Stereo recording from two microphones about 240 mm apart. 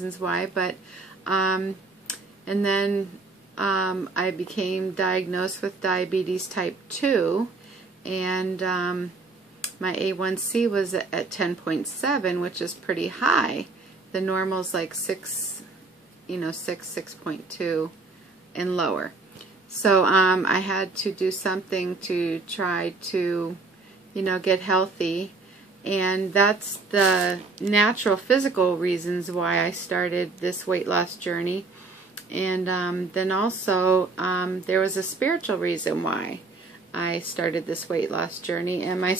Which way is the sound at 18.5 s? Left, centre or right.
Centre.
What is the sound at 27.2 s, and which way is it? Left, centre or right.
Speech, left.